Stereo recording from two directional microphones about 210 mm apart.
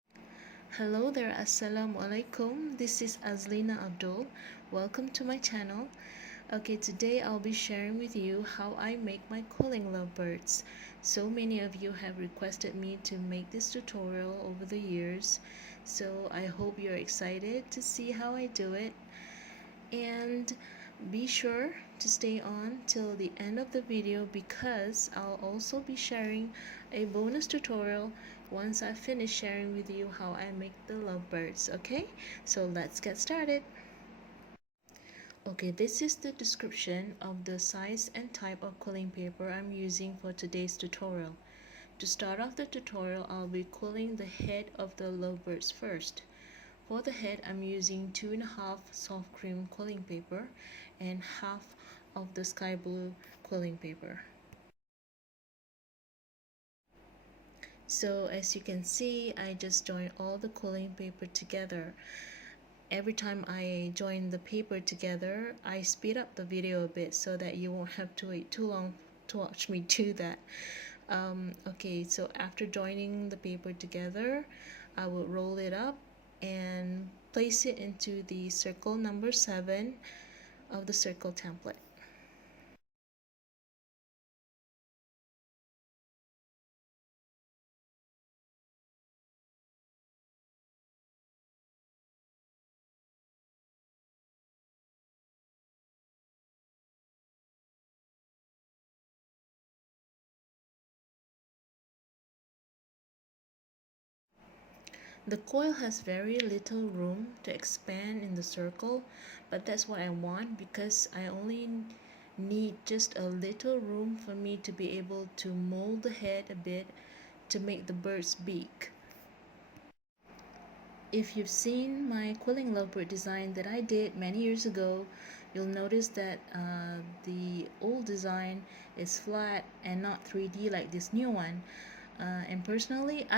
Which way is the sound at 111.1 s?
55° right (ahead or behind).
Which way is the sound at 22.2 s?
50° right (ahead or behind).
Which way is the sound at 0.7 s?
55° right (ahead or behind).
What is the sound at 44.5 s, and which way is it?
Speech, 55° right (ahead or behind).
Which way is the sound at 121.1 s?
50° right (ahead or behind).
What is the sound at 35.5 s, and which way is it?
Speech, 45° right (ahead or behind).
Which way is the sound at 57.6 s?
45° right (ahead or behind).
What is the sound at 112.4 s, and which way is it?
Speech, 55° right (ahead or behind).